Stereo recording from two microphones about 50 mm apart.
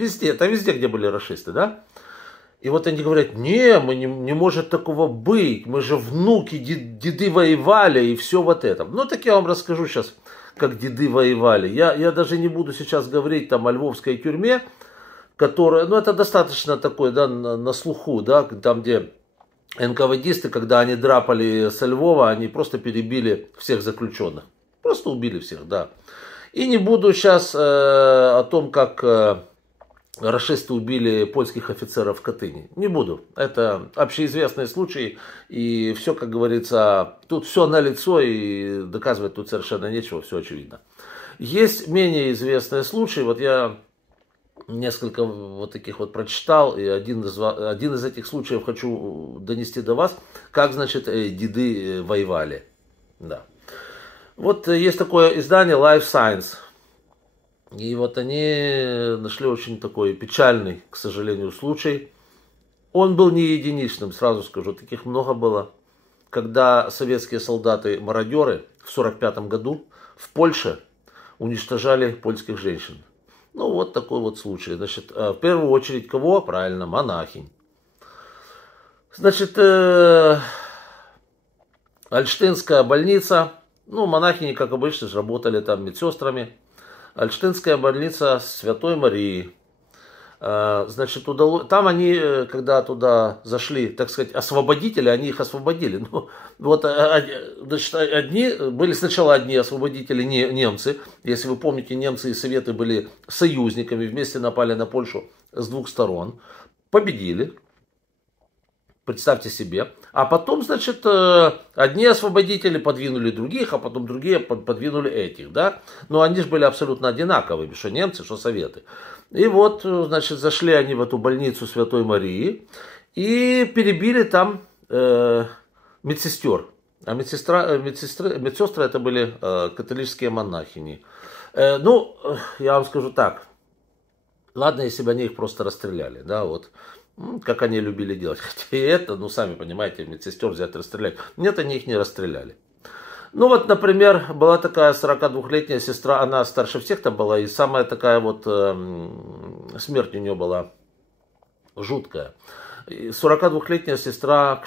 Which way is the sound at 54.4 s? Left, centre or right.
Left.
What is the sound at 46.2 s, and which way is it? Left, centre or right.
Speech, left.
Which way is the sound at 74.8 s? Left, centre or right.
Left.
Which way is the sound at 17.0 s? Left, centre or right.
Centre.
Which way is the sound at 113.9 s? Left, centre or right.
Left.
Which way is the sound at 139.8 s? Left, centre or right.
Left.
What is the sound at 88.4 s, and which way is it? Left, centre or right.
Speech, left.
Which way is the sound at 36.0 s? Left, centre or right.
Centre.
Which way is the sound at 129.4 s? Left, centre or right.
Centre.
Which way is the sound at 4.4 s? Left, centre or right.
Left.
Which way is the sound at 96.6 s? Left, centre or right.
Left.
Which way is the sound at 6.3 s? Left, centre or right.
Centre.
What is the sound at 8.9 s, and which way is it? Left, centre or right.
Speech, centre.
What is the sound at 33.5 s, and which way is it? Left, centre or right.
Speech, centre.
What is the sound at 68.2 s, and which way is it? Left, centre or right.
Speech, left.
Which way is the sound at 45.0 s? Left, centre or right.
Centre.